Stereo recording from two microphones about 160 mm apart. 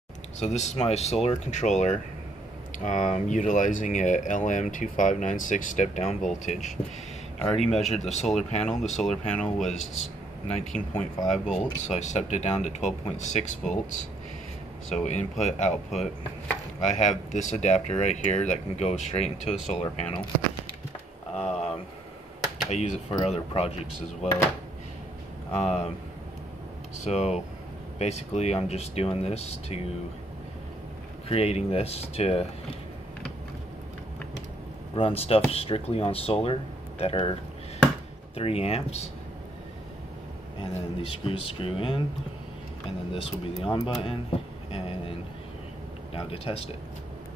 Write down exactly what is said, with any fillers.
So this is my solar controller, um, utilizing a L M two five nine six step down voltage. I already measured the solar panel. The solar panel was nineteen point five volts, so I stepped it down to twelve point six volts. So input, output. I have this adapter right here that can go straight into a solar panel. Um, I use it for other projects as well. Um, so basically I'm just doing this to creating this to run stuff strictly on solar that are three amps, and then these screws screw in, and then this will be the on button, and now to test it.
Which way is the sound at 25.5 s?
40° left (ahead or behind).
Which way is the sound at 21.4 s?
45° left (ahead or behind).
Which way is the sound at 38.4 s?
40° left (ahead or behind).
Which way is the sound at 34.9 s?
35° left (ahead or behind).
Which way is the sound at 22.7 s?
45° left (ahead or behind).